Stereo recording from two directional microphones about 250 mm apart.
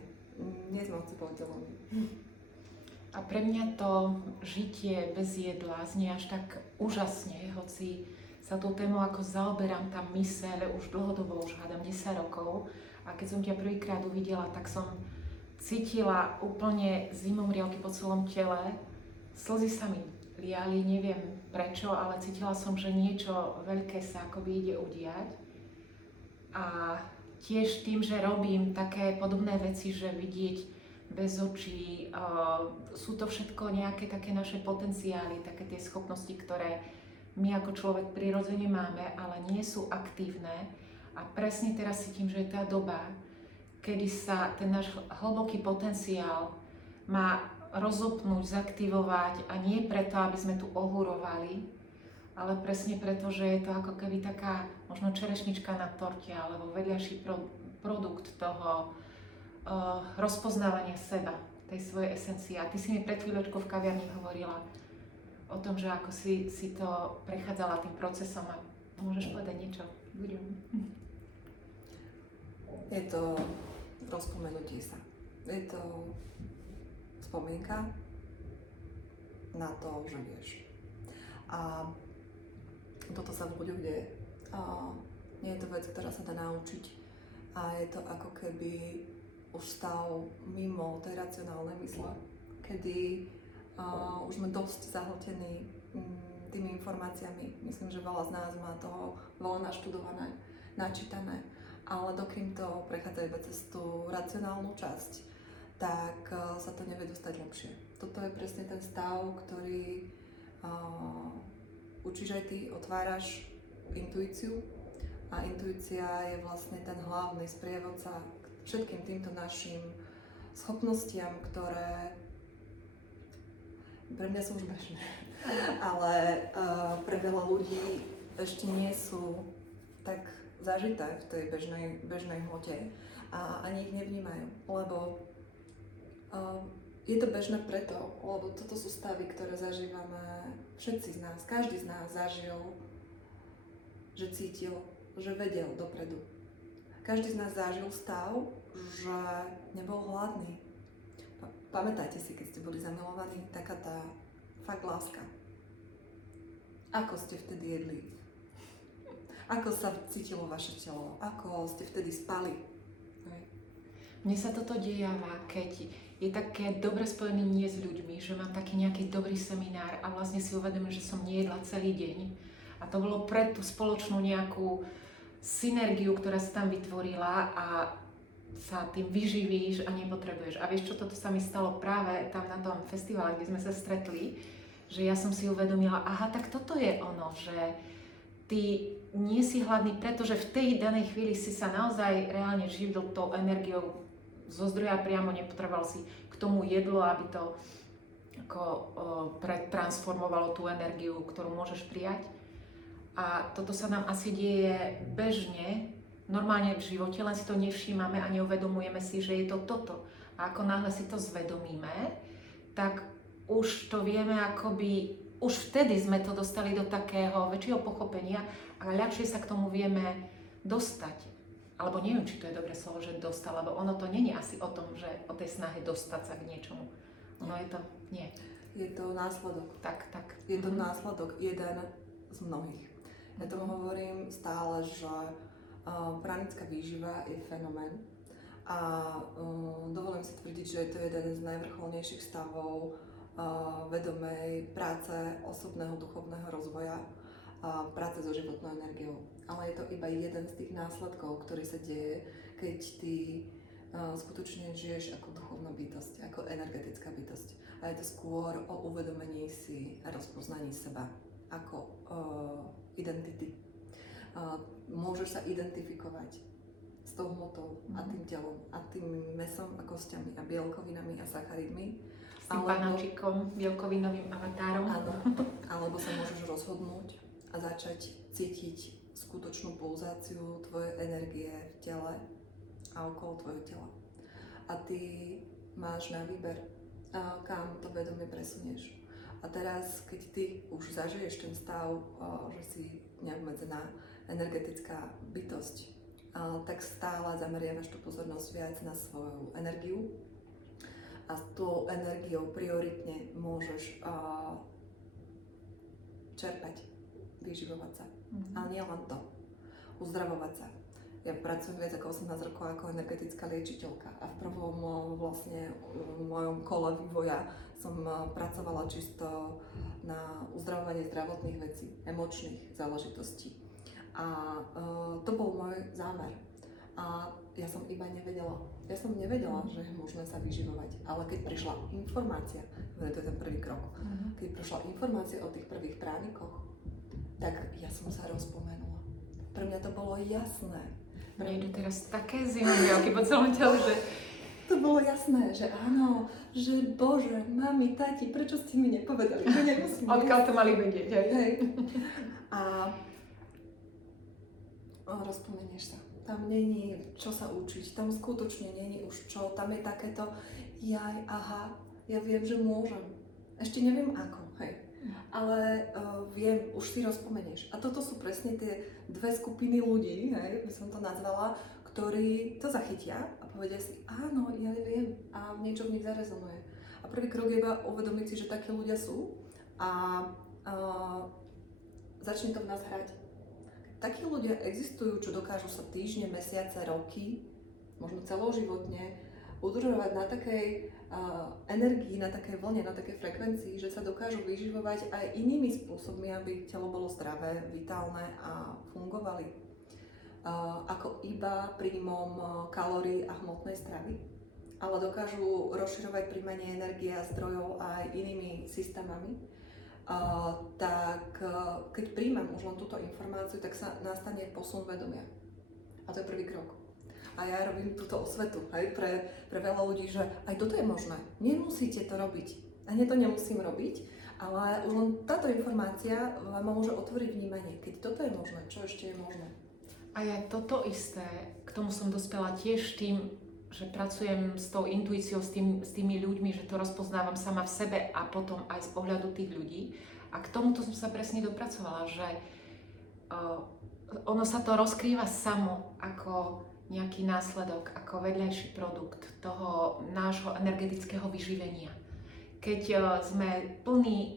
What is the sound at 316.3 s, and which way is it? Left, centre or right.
A woman's voice, centre.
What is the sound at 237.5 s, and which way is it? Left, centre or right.
Music, centre.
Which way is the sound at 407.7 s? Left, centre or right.
Centre.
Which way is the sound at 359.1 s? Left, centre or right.
Centre.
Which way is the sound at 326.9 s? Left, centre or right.
Centre.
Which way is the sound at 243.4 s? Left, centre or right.
Centre.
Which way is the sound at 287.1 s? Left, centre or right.
Centre.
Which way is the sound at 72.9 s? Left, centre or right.
Centre.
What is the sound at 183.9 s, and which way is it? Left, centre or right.
A woman's voice, centre.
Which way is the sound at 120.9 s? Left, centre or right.
Centre.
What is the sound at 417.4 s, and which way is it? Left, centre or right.
A woman's voice, centre.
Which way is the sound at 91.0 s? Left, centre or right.
Centre.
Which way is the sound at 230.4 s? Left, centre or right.
Centre.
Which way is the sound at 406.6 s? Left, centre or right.
Centre.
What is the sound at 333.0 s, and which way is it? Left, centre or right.
A woman's voice, centre.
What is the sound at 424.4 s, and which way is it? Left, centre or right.
A woman's voice, centre.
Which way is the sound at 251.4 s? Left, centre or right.
Centre.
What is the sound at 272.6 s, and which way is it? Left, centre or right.
Speech, centre.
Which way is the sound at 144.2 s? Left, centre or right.
Centre.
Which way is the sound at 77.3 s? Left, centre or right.
Centre.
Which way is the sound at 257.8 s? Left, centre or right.
Centre.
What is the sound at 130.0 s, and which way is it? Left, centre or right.
Speech, centre.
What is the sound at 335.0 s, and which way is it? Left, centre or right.
Speech, centre.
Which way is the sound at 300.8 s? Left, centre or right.
Centre.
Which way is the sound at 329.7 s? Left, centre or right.
Centre.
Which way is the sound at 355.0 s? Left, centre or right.
Centre.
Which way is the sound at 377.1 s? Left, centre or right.
Centre.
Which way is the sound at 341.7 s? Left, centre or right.
Centre.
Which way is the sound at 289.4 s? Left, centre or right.
Centre.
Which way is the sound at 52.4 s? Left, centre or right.
Centre.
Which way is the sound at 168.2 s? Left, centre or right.
Centre.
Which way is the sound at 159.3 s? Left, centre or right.
Centre.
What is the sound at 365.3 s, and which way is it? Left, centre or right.
A woman's voice, centre.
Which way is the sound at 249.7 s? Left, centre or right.
Centre.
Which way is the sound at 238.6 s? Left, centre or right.
Centre.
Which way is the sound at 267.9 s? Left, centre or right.
Centre.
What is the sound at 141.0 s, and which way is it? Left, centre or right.
Speech, centre.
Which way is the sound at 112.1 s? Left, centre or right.
Centre.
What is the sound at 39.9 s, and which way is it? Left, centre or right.
Speech, centre.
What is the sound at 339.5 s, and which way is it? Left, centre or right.
Speech, centre.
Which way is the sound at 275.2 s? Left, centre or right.
Centre.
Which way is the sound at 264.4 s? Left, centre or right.
Centre.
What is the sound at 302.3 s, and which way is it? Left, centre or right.
A woman's voice, centre.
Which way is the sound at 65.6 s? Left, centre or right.
Centre.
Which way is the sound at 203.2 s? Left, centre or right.
Centre.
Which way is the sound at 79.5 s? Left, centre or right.
Centre.